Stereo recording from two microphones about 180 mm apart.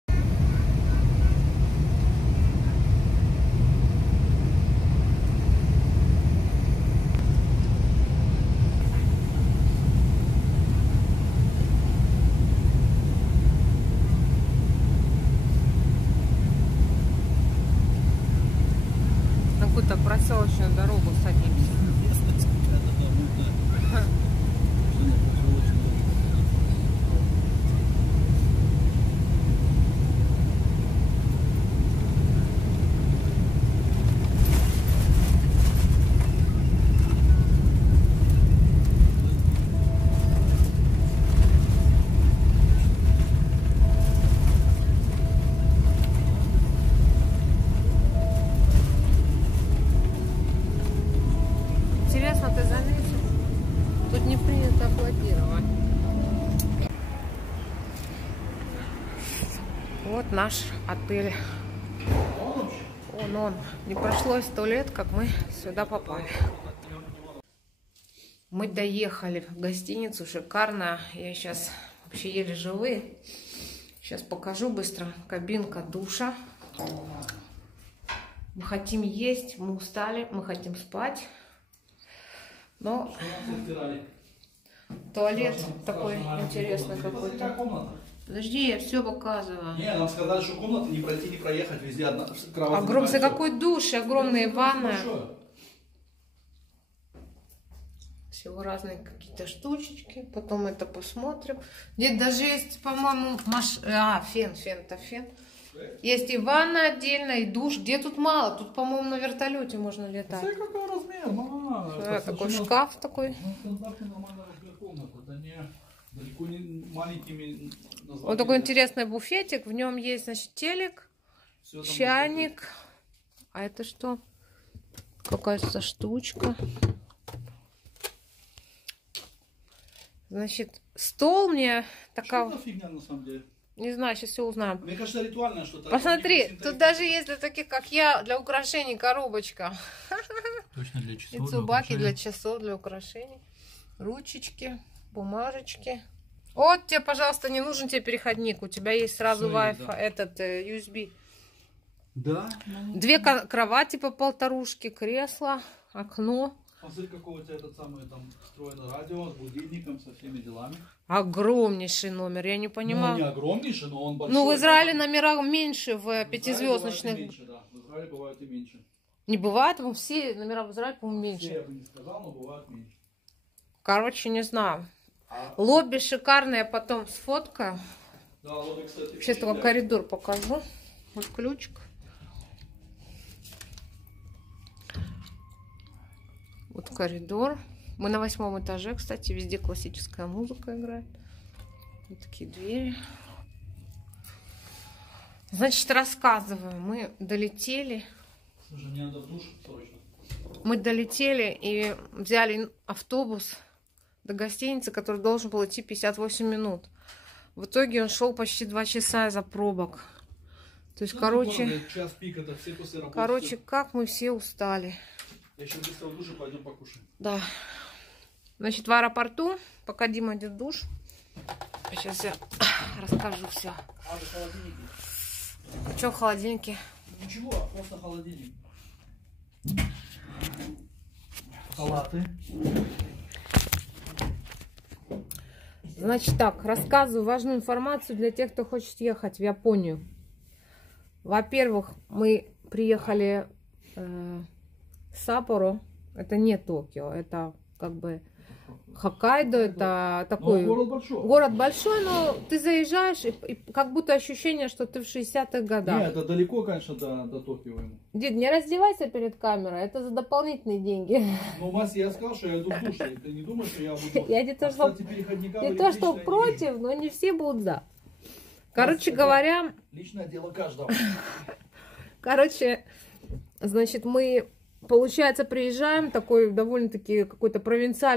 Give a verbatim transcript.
Какую-то проселочную дорогу садимся. Ты заметил? Тут не принято аплодировать. Вот наш отель. Он, он. Не прошло сто лет, как мы сюда попали. Мы доехали в гостиницу. Шикарно. Я сейчас вообще еле живые. Сейчас покажу быстро. Кабинка душа. Мы хотим есть, мы устали, мы хотим спать. Но туалет страшно, такой страшно, интересный какой-то. Подожди, я все показываю. Не, нам сказали, что комната не пройти, не проехать, везде одна кровать. Огромный какой душ, огромные ванны. Всего разные какие-то штучечки. Потом это посмотрим. Здесь даже есть, по-моему, маш... а, фен, фен-то фен. Есть и ванна отдельно, и душ. Где тут мало? Тут, по-моему, на вертолете можно летать. Смотри, какой размер. Ну, а, такой совершенно... шкаф такой. Ну, далеко не маленькими. Вот такой интересный буфетик. В нем есть, значит, телек, чайник. А это что? Какая-то штучка. Значит, стол мне такая. Что за фигня на самом деле? Не знаю, сейчас все узнаем. Мне кажется, ритуальное что-то. Посмотри, тут даже есть для таких, как я, для украшений коробочка. Точно для часов. И цубаки для часов, для украшений. Ручечки, бумажечки. Вот тебе, пожалуйста, не нужен тебе переходник. У тебя есть сразу Wi-Fi, да. Этот ю эс би. Да. Две кровати по полторушке, кресло, окно. Посмотри, какого у тебя этот самый там встроено радио с будильником, со всеми делами. Огромнейший номер, я не понимаю. Ну, не огромнейший, но он большой. Ну, в Израиле номера меньше, в пятизвездочных. Меньше, да. В Израиле бывают и меньше. Не бывает, но все номера в Израиле, по-моему, меньше. Все, я бы не сказал, но бывают меньше. Короче, не знаю. А... Лобби шикарное, потом сфоткаю. Да, лобби, кстати. Сейчас только коридор покажу. Вот ключик. Вот коридор. Мы на восьмом этаже, кстати, везде классическая музыка играет. Вот такие двери. Значит, рассказываю. Мы долетели. Слушай, мне надо в душ срочно. Мы долетели и взяли автобус до гостиницы, который должен был идти пятьдесят восемь минут. В итоге он шел почти два часа из-за пробок. То есть, ну, короче, час пик, это все после работы. Короче, как мы все устали. Я еще быстро в душе, пойдем покушаем. Да. Значит, в аэропорту, пока Дима идет в душ, сейчас я расскажу все. А, в холодильнике? А что в холодильнике? Ничего, просто холодильник. Салаты. Значит так, рассказываю важную информацию для тех, кто хочет ехать в Японию. Во-первых, мы приехали э, в Саппоро. Это не Токио, это как бы Хоккайдо, это такой город большой. город большой, но ты заезжаешь, и, и как будто ощущение, что ты в шестидесятых годах. Нет, это далеко, конечно, до, до Токио. Дед, не раздевайся перед камерой, это за дополнительные деньги. Ну, Мася, я сказал, что я иду в душ, ты не думаешь, что я буду... Я не то, что, не то, что против, но не все будут за. Короче говоря... Личное дело каждого. Короче, значит, мы, получается, приезжаем, такой довольно-таки какой-то провинциальный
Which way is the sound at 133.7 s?
5° left (ahead or behind).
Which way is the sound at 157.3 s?
5° right (ahead or behind).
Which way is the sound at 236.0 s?
5° right (ahead or behind).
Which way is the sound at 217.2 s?
5° left (ahead or behind).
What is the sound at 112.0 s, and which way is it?
A woman's voice, 5° left (ahead or behind).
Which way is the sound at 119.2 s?
15° left (ahead or behind).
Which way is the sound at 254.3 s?
5° right (ahead or behind).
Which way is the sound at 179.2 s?
20° left (ahead or behind).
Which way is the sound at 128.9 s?
5° left (ahead or behind).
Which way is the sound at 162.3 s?
10° left (ahead or behind).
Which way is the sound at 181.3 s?
5° left (ahead or behind).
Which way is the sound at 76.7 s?
25° left (ahead or behind).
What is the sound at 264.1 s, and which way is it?
Speech, 20° right (ahead or behind).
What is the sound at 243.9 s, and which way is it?
Speech, 20° right (ahead or behind).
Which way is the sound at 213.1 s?
10° left (ahead or behind).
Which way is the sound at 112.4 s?
15° left (ahead or behind).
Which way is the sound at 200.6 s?
5° left (ahead or behind).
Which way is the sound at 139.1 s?
Centre (ahead or behind).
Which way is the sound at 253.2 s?
5° left (ahead or behind).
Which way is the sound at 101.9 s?
15° right (ahead or behind).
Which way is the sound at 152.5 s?
10° left (ahead or behind).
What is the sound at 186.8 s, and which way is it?
A woman's voice, 15° left (ahead or behind).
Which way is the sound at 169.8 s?
25° left (ahead or behind).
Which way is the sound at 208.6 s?
10° left (ahead or behind).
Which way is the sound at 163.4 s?
35° right (ahead or behind).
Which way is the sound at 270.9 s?
10° right (ahead or behind).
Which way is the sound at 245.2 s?
Centre (ahead or behind).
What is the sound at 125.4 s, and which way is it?
Speech, centre (ahead or behind).